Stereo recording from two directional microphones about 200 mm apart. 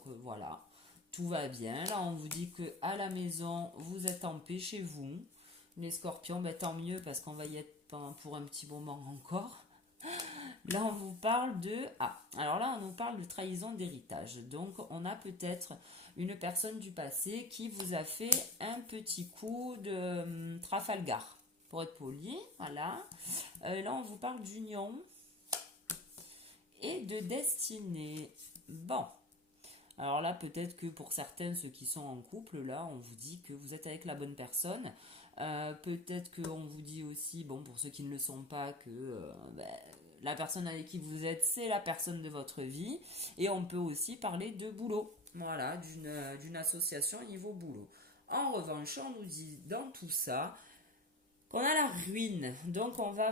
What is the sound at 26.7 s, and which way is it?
Speech, 30° right (ahead or behind).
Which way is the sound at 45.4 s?
50° right (ahead or behind).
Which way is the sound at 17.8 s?
30° right (ahead or behind).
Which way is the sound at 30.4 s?
30° right (ahead or behind).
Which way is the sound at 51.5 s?
40° right (ahead or behind).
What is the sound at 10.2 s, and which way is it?
Gasp, 30° right (ahead or behind).